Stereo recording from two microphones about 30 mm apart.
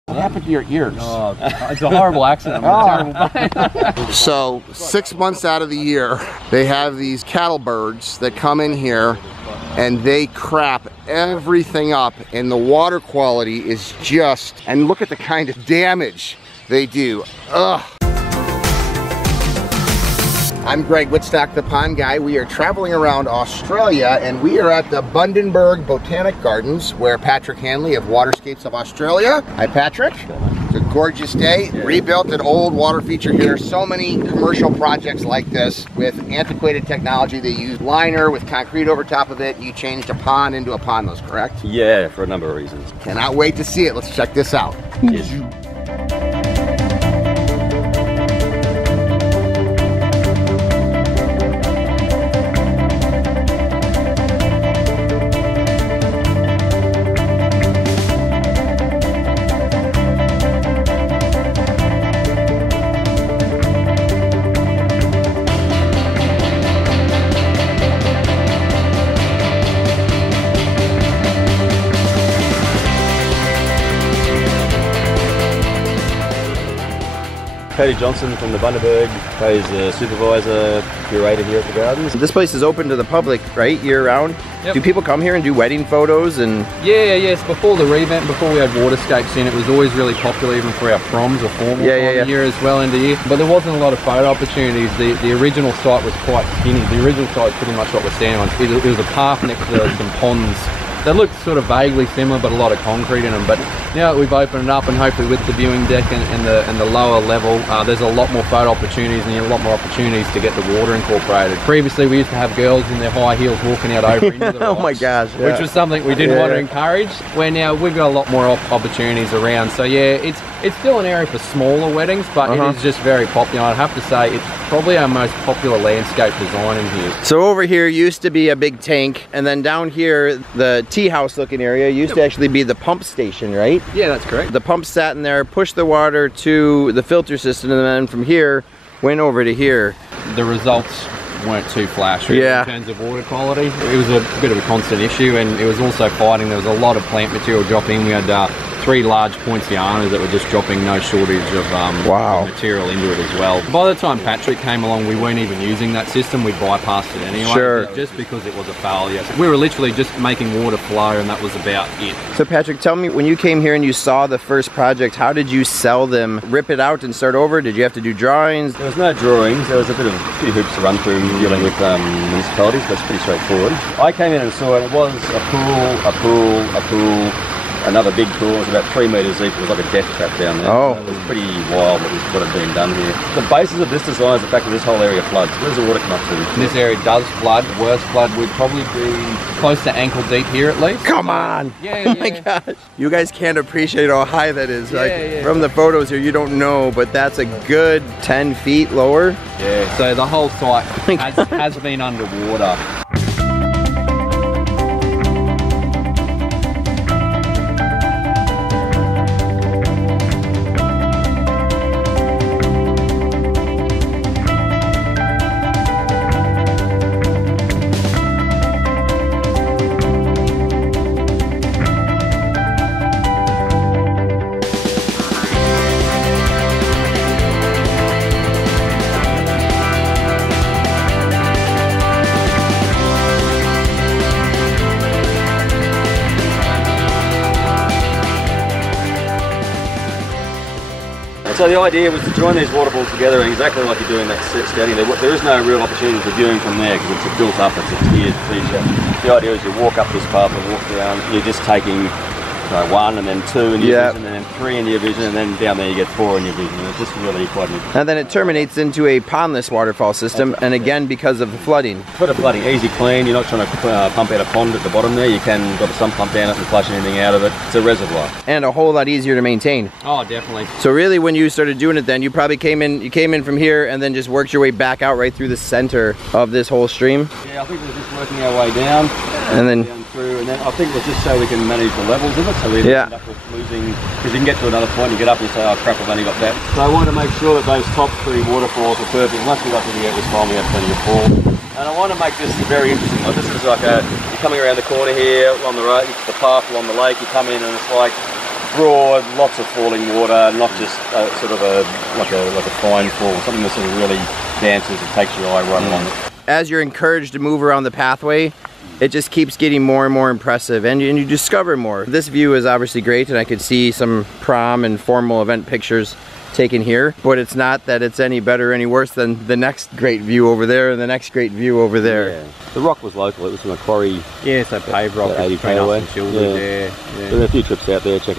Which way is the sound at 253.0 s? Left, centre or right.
Centre.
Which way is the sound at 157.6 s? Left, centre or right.
Centre.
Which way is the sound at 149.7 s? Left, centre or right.
Centre.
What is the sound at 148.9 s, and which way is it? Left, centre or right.
Speech, right.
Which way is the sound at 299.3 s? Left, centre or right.
Left.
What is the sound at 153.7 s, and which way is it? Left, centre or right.
Speech, centre.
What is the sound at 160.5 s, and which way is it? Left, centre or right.
Speech, centre.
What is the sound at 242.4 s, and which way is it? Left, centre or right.
Speech, right.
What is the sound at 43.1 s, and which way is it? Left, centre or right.
Speech, centre.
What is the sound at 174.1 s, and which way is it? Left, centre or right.
Speech, right.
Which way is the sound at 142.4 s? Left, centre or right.
Centre.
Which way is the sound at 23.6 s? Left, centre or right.
Centre.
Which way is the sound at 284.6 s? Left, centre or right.
Left.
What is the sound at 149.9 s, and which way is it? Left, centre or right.
Speech, right.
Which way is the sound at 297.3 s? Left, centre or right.
Left.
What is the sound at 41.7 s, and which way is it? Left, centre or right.
Speech, centre.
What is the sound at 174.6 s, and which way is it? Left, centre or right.
Speech, right.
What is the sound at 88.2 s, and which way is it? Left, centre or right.
Speech, right.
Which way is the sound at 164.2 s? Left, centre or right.
Centre.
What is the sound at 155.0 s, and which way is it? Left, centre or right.
Speech, right.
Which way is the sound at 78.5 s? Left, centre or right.
Right.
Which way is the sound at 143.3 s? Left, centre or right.
Right.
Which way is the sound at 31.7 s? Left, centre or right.
Centre.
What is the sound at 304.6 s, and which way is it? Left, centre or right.
Speech, centre.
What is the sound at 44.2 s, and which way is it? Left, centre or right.
Speech, centre.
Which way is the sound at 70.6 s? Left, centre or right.
Centre.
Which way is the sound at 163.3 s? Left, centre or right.
Centre.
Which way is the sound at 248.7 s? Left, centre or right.
Right.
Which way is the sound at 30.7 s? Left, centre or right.
Left.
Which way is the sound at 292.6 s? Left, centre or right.
Left.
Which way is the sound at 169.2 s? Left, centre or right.
Right.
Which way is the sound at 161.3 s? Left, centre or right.
Centre.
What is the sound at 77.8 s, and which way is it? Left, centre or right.
Speech, centre.